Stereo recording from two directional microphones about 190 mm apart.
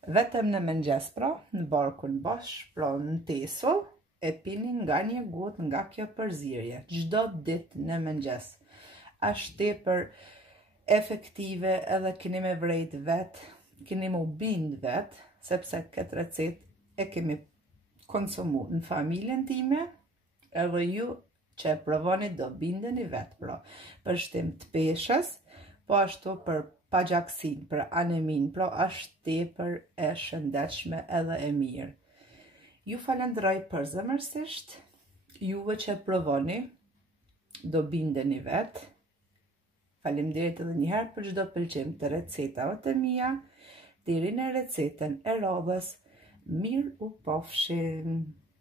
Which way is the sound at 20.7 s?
25° right (ahead or behind).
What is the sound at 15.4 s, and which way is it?
Speech, 30° right (ahead or behind).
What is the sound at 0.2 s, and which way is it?
Speech, 30° right (ahead or behind).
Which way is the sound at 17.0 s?
30° right (ahead or behind).